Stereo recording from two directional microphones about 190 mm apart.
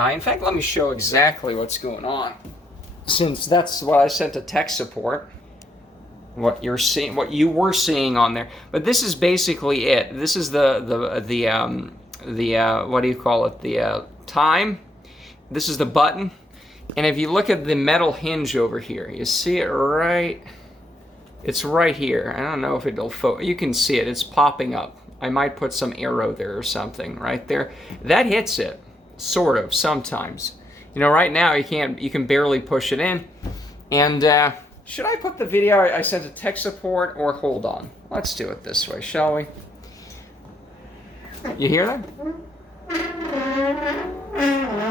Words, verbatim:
Uh, in fact, let me show exactly what's going on. Since that's what I sent to tech support, what you're seeing, what you were seeing on there. But this is basically it. This is the the the um, the uh, what do you call it? The uh, time. This is the button. And if you look at the metal hinge over here, you see it right. It's right here. I don't know if it'll focus. You can see it. It's popping up. I might put some arrow there or something right there. That hits it, sort of, sometimes. You know, right now you can't. You can barely push it in. And uh, should I put the video I, I sent to tech support or hold on? Let's do it this way, shall we? You hear that?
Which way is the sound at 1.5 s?
35° left (ahead or behind).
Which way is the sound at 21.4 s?
Centre (ahead or behind).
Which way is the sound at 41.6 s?
15° left (ahead or behind).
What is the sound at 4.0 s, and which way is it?
Speech, centre (ahead or behind).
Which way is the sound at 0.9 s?
15° left (ahead or behind).